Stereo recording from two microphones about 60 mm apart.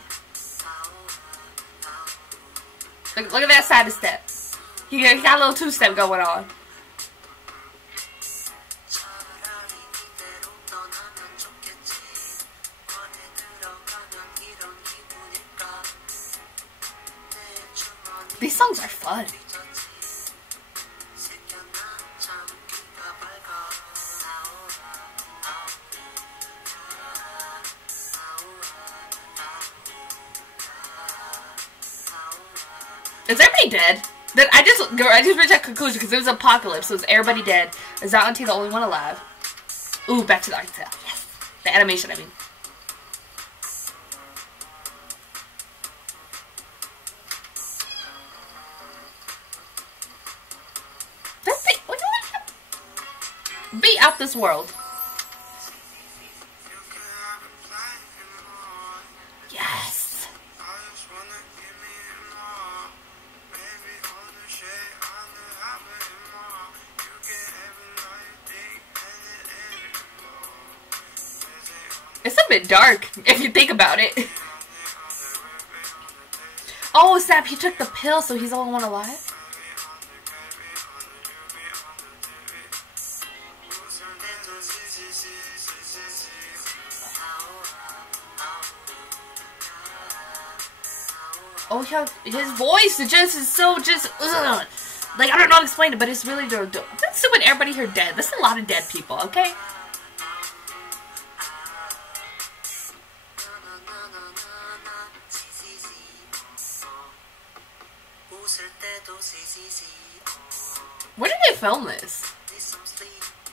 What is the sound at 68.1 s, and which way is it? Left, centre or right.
Music, right.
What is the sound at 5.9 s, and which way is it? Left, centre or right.
Speech, left.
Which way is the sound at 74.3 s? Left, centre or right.
Right.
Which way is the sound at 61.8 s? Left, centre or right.
Right.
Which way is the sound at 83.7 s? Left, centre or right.
Right.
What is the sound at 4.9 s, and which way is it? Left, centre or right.
A woman's voice, centre.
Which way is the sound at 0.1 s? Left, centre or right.
Right.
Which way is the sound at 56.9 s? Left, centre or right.
Right.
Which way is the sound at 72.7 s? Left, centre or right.
Centre.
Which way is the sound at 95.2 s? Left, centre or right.
Centre.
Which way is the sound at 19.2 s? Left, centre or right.
Right.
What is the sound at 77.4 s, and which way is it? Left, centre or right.
A woman's voice, centre.